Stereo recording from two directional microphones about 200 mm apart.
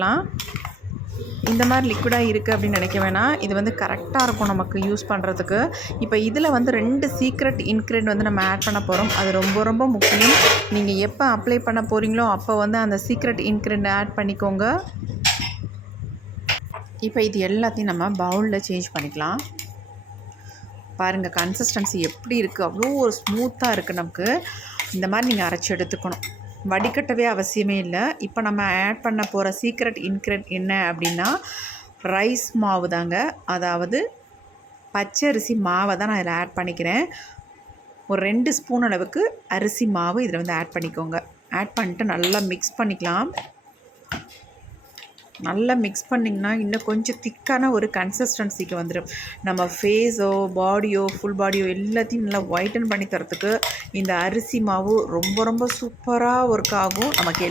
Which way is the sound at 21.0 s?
10° right (ahead or behind).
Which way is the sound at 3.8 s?
15° right (ahead or behind).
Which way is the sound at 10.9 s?
20° right (ahead or behind).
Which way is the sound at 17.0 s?
20° right (ahead or behind).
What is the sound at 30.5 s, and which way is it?
A woman's voice, 10° right (ahead or behind).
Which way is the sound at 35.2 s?
Centre (ahead or behind).